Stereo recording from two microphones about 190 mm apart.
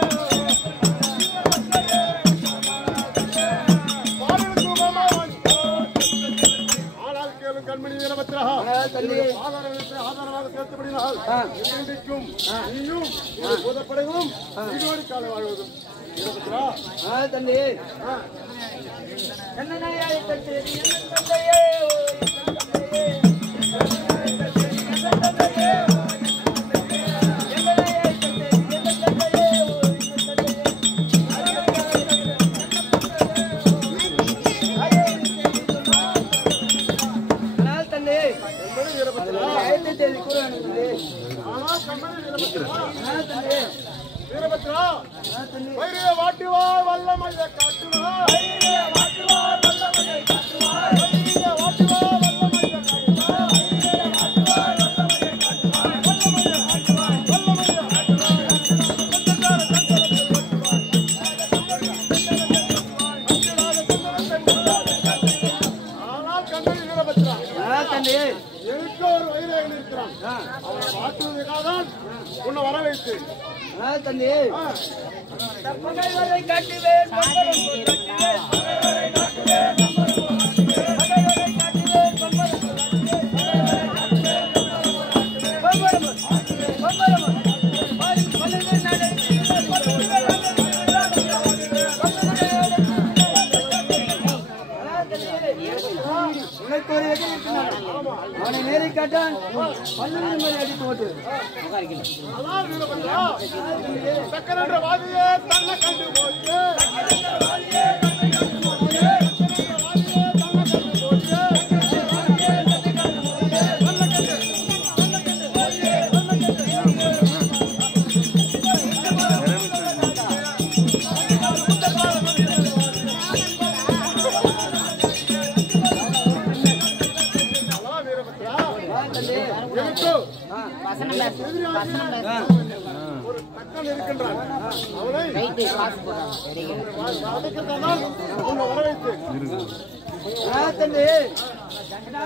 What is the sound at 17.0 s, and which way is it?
Speech, 25° left (ahead or behind).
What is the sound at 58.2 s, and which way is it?
Music, 5° right (ahead or behind).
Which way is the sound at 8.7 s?
20° left (ahead or behind).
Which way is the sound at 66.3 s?
10° left (ahead or behind).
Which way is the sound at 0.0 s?
Centre (ahead or behind).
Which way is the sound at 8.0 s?
5° right (ahead or behind).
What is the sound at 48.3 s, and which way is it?
Music, centre (ahead or behind).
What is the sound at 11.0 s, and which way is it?
Speech, 20° left (ahead or behind).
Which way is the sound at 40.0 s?
25° left (ahead or behind).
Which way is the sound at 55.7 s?
5° right (ahead or behind).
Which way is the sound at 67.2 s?
Centre (ahead or behind).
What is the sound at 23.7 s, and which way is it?
Music, centre (ahead or behind).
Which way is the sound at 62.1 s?
Centre (ahead or behind).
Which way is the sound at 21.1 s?
Centre (ahead or behind).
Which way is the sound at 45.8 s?
Centre (ahead or behind).